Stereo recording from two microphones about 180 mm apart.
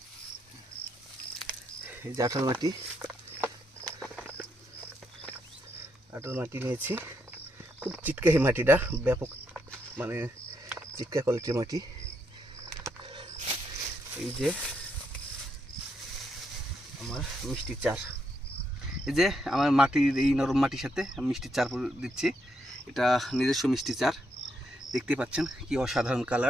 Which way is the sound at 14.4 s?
5° left (ahead or behind).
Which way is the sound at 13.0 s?
30° right (ahead or behind).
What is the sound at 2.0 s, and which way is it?
Speech, 15° right (ahead or behind).